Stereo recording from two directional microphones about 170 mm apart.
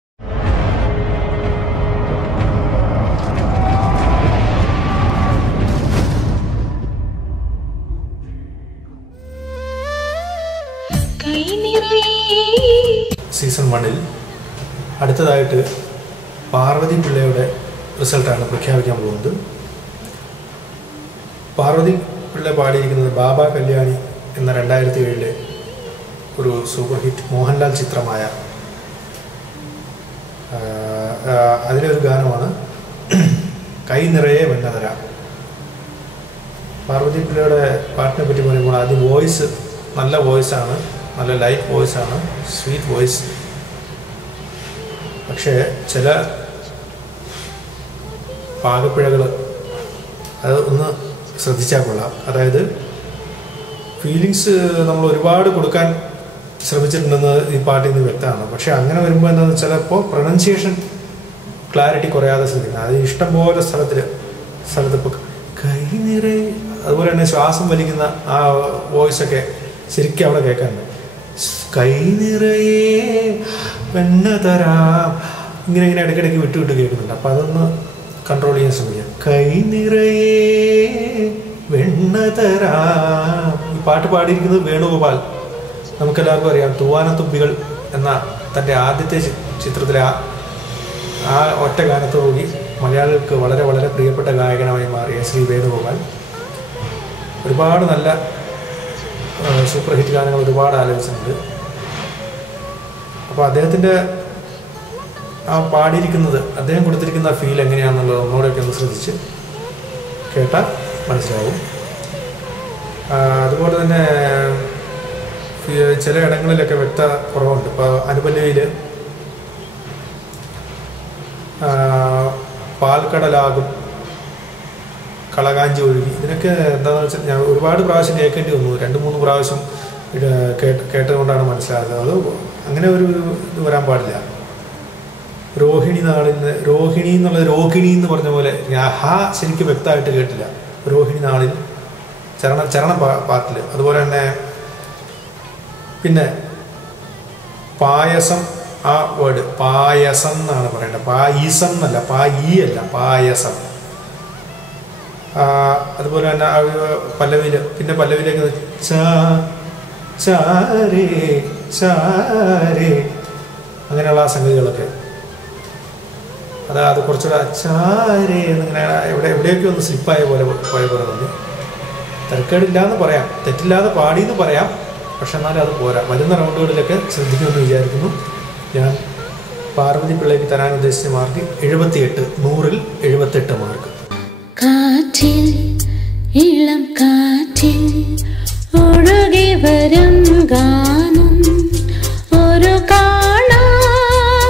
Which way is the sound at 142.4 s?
15° right (ahead or behind).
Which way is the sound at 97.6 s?
10° right (ahead or behind).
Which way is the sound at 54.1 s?
5° right (ahead or behind).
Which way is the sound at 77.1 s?
20° right (ahead or behind).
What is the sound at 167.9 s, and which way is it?
A man's voice, 20° right (ahead or behind).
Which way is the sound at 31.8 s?
10° right (ahead or behind).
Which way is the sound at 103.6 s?
10° right (ahead or behind).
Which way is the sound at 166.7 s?
10° right (ahead or behind).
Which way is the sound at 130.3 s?
10° right (ahead or behind).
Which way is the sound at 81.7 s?
10° right (ahead or behind).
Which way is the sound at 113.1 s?
15° right (ahead or behind).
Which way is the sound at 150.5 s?
15° right (ahead or behind).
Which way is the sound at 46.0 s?
10° right (ahead or behind).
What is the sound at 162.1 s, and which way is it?
A man's voice, 20° right (ahead or behind).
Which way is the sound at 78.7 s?
5° right (ahead or behind).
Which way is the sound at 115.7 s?
10° right (ahead or behind).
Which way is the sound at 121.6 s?
20° right (ahead or behind).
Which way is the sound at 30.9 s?
20° right (ahead or behind).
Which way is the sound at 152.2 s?
5° right (ahead or behind).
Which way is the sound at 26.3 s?
20° right (ahead or behind).